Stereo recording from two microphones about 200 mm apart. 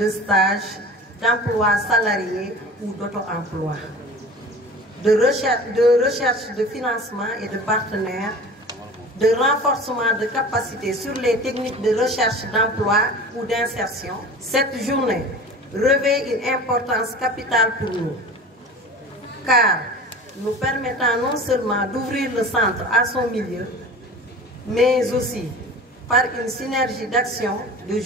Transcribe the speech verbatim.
de stage, d'emploi salarié ou d'auto-emploi, de recherche, de recherche de financement et de partenaires, de renforcement de capacités sur les techniques de recherche d'emploi ou d'insertion. Cette journée revêt une importance capitale pour nous, car nous permettant non seulement d'ouvrir le centre à son milieu, mais aussi par une synergie d'action de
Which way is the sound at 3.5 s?
50° right (ahead or behind).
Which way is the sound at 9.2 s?
Centre (ahead or behind).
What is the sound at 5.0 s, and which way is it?
A woman's voice, centre (ahead or behind).